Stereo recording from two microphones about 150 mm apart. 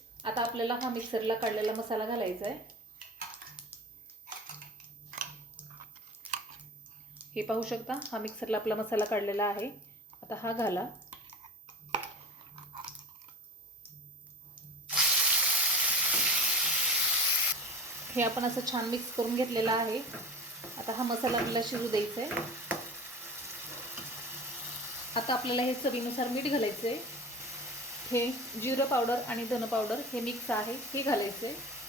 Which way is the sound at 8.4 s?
10° left (ahead or behind).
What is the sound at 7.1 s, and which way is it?
Speech, 10° right (ahead or behind).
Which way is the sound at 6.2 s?
10° right (ahead or behind).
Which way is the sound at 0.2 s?
30° right (ahead or behind).